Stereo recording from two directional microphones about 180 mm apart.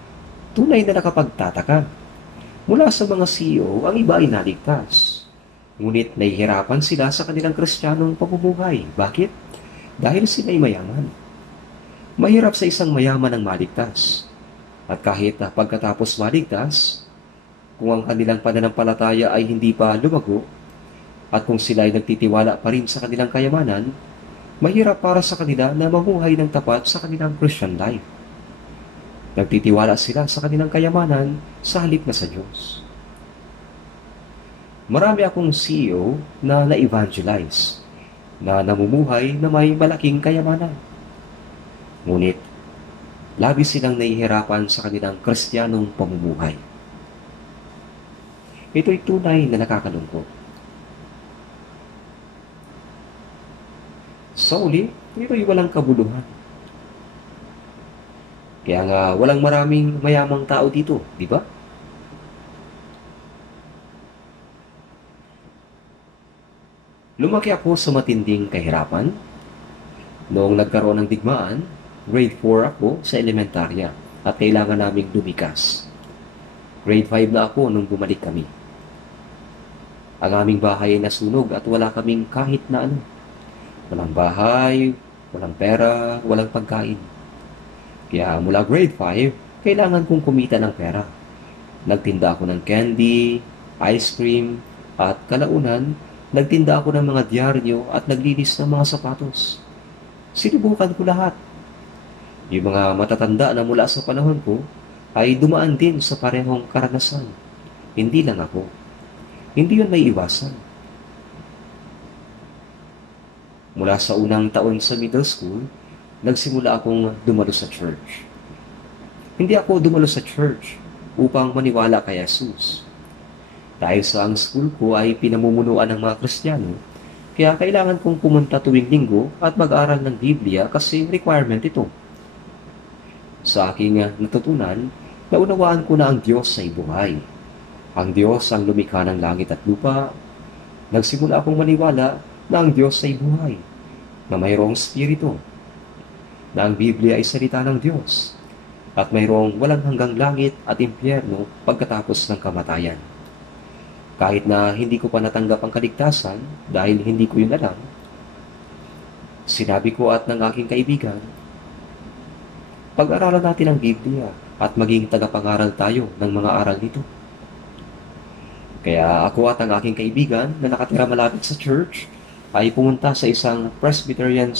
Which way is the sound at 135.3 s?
45° left (ahead or behind).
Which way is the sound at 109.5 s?
45° left (ahead or behind).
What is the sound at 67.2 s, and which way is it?
Speech, 45° left (ahead or behind).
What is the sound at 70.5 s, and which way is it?
Speech, 45° left (ahead or behind).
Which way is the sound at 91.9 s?
45° left (ahead or behind).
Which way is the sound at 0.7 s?
40° left (ahead or behind).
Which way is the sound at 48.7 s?
45° left (ahead or behind).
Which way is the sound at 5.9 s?
45° left (ahead or behind).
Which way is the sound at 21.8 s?
45° left (ahead or behind).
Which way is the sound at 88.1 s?
45° left (ahead or behind).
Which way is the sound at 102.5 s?
45° left (ahead or behind).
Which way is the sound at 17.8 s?
45° left (ahead or behind).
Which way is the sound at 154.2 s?
45° left (ahead or behind).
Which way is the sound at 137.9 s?
45° left (ahead or behind).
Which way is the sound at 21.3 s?
45° left (ahead or behind).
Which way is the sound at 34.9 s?
45° left (ahead or behind).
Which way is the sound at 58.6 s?
45° left (ahead or behind).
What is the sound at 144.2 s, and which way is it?
A man's voice, 45° left (ahead or behind).